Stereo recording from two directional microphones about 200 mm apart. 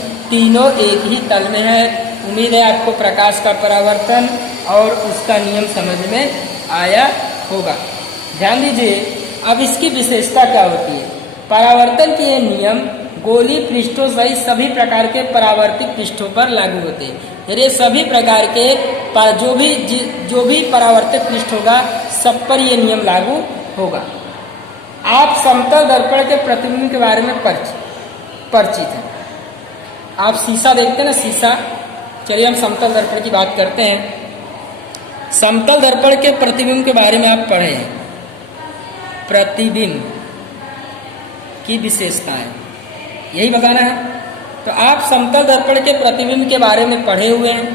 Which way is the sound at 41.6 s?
40° right (ahead or behind).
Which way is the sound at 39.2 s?
45° right (ahead or behind).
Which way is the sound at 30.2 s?
20° right (ahead or behind).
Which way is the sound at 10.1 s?
15° right (ahead or behind).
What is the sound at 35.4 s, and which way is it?
A woman's voice, 40° right (ahead or behind).